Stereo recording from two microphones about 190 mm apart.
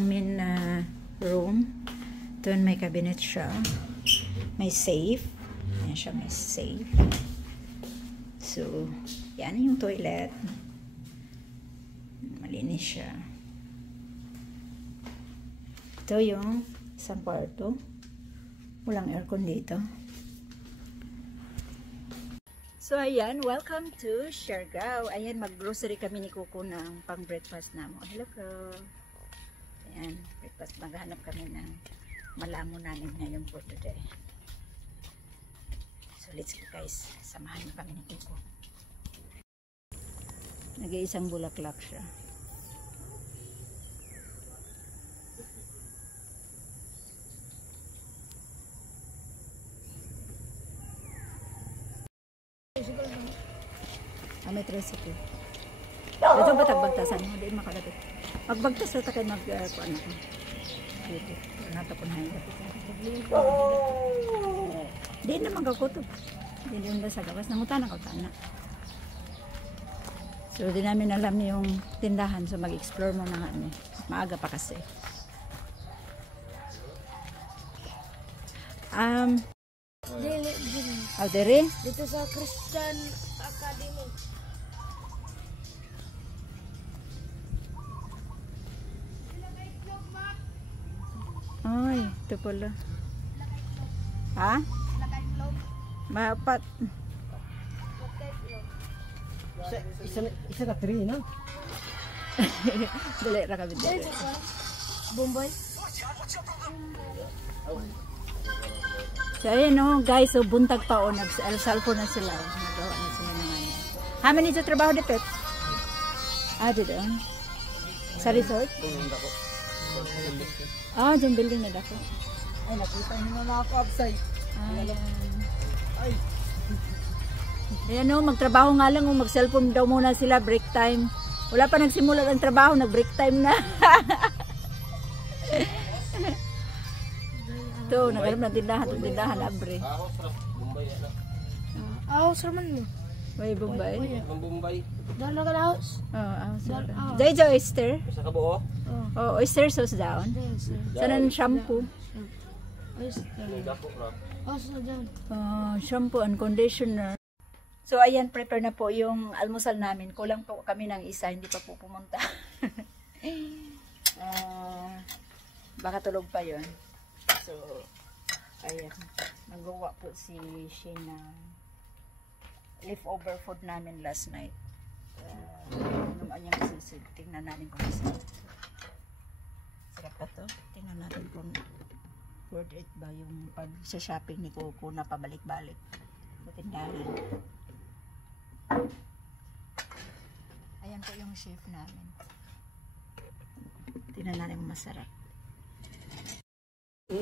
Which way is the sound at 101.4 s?
10° right (ahead or behind).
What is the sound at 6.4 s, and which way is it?
Speech, 15° right (ahead or behind).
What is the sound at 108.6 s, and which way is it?
Music, 10° right (ahead or behind).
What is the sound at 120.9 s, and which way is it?
Speech, 25° right (ahead or behind).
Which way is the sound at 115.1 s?
5° left (ahead or behind).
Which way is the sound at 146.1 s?
Centre (ahead or behind).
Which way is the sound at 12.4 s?
5° right (ahead or behind).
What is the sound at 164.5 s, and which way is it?
Speech, centre (ahead or behind).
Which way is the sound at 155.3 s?
10° right (ahead or behind).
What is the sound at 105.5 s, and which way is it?
Snake, 55° right (ahead or behind).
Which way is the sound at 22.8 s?
Centre (ahead or behind).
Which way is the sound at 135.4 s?
Centre (ahead or behind).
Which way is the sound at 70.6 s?
5° left (ahead or behind).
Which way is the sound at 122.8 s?
15° left (ahead or behind).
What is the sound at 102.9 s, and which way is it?
Speech, 15° left (ahead or behind).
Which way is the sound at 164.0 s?
20° left (ahead or behind).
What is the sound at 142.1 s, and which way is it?
Speech, 45° right (ahead or behind).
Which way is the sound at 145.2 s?
20° right (ahead or behind).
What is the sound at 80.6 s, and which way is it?
Music, 10° right (ahead or behind).